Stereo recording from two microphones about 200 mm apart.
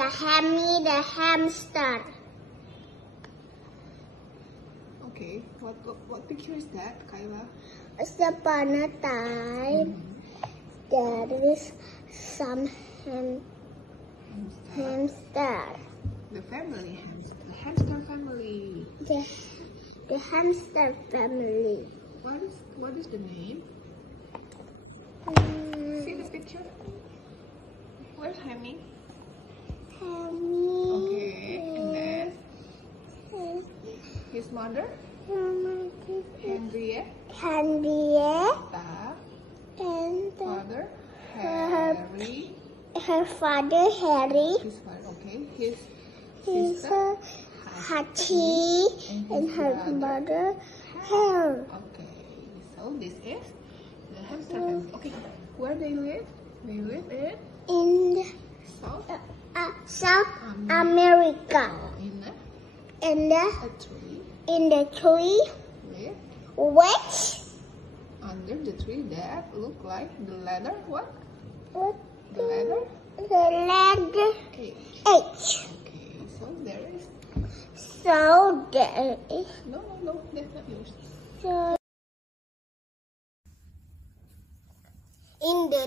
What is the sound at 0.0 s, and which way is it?
Child singing, centre (ahead or behind).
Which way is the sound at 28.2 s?
Centre (ahead or behind).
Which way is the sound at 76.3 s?
Centre (ahead or behind).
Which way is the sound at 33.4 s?
30° right (ahead or behind).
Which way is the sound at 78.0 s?
Centre (ahead or behind).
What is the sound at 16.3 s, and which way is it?
A woman's voice, 15° right (ahead or behind).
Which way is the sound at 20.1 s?
60° left (ahead or behind).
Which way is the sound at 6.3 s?
55° right (ahead or behind).